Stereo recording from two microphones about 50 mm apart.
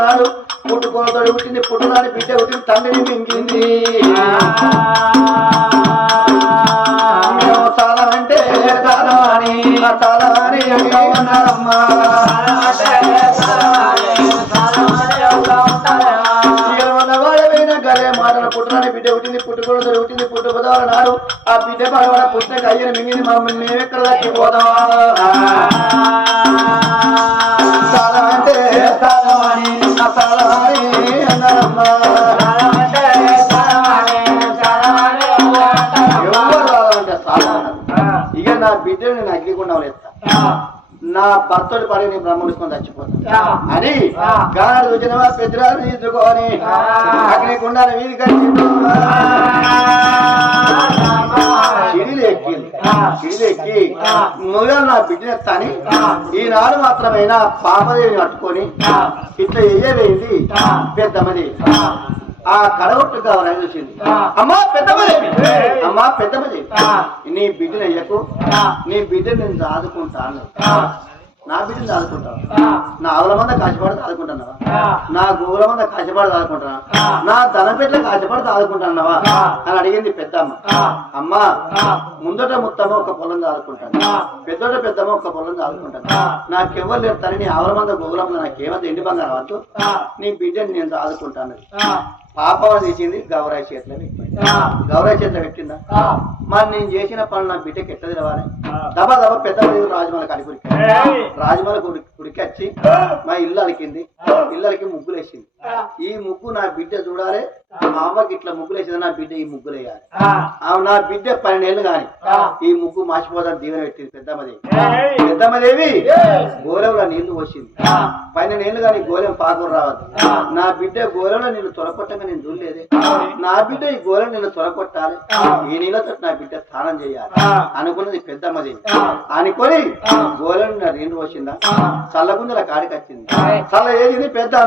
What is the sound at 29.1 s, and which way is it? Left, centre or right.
Music, centre.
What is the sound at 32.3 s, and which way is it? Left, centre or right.
Music, centre.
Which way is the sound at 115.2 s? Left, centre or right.
Left.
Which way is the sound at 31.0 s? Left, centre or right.
Left.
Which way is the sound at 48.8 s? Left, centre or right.
Right.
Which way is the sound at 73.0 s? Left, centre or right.
Left.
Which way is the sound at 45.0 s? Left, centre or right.
Left.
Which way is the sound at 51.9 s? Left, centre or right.
Left.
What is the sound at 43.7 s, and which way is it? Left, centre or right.
A man's voice, left.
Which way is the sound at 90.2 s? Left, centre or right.
Left.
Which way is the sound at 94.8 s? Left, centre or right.
Left.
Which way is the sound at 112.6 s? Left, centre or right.
Left.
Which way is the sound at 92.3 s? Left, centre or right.
Left.